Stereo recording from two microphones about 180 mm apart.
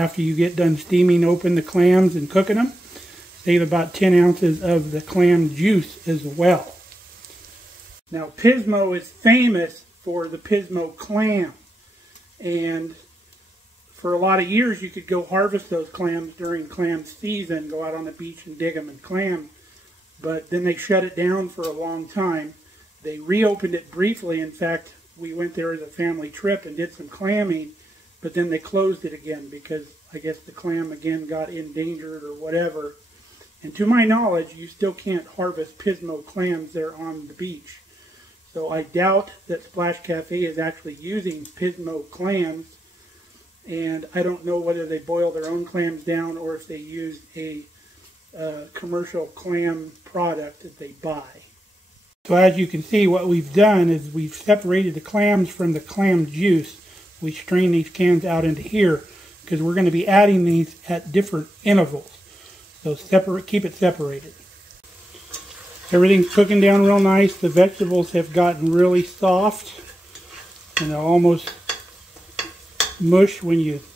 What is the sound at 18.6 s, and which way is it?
Speech, 15° right (ahead or behind).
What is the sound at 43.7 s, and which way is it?
Speech, 15° right (ahead or behind).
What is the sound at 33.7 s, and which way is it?
Speech, 15° right (ahead or behind).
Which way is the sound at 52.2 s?
Centre (ahead or behind).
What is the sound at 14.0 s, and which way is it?
Speech, 15° right (ahead or behind).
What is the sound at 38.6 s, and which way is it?
Speech, 20° right (ahead or behind).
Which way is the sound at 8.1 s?
15° right (ahead or behind).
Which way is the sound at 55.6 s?
5° right (ahead or behind).